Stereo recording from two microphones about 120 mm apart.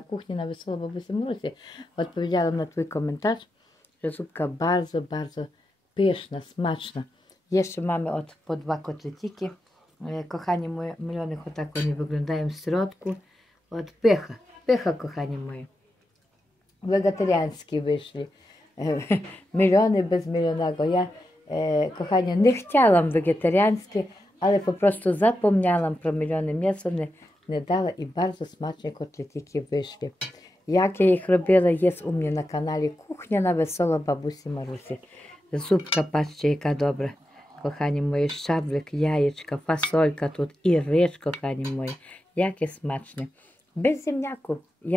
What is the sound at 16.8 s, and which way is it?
Speech, 30° left (ahead or behind).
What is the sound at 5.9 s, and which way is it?
Speech, 50° left (ahead or behind).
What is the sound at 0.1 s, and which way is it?
Speech, 45° left (ahead or behind).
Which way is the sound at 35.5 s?
5° left (ahead or behind).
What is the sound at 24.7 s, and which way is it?
A woman's voice, 15° left (ahead or behind).